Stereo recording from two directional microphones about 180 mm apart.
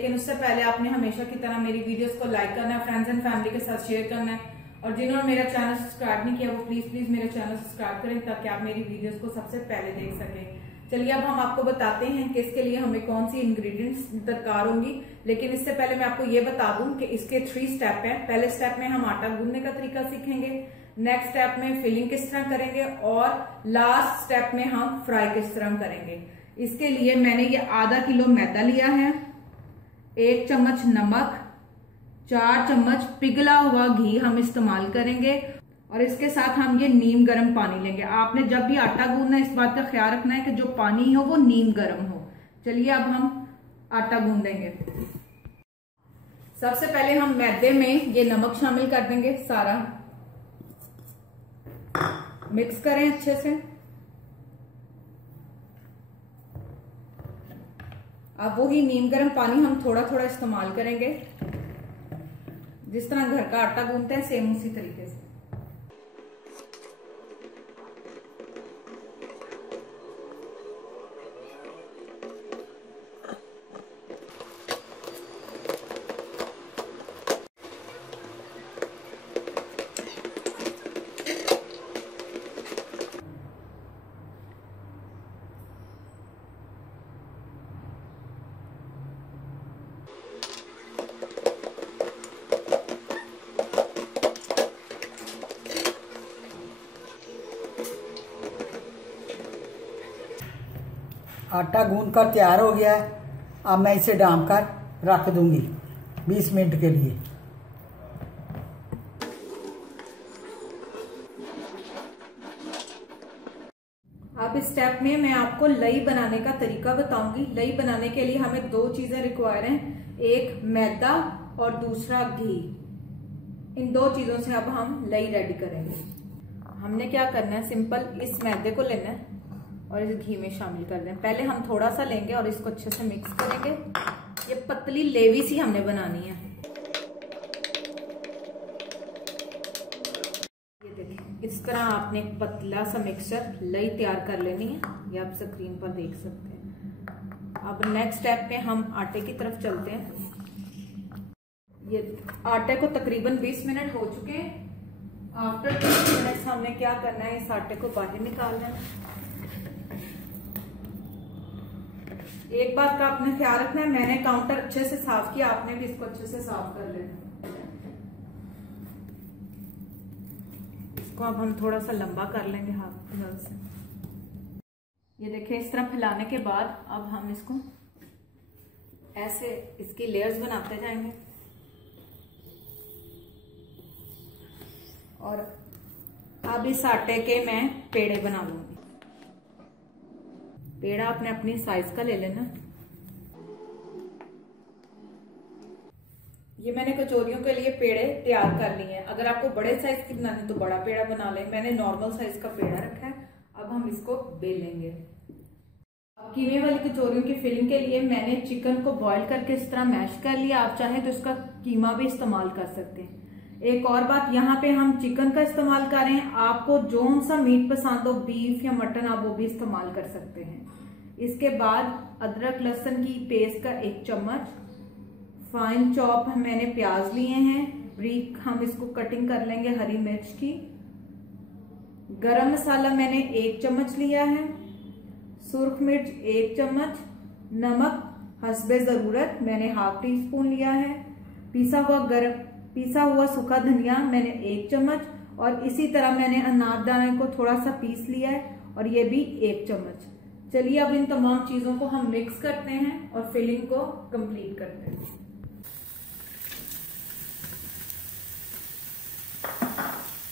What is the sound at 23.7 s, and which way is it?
A woman's voice, 40° left (ahead or behind).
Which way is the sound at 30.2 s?
50° left (ahead or behind).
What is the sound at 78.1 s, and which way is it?
Music, 5° left (ahead or behind).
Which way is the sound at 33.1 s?
45° left (ahead or behind).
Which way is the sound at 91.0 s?
10° left (ahead or behind).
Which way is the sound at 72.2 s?
5° left (ahead or behind).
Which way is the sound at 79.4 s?
5° left (ahead or behind).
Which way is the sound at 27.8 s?
50° left (ahead or behind).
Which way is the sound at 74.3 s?
5° left (ahead or behind).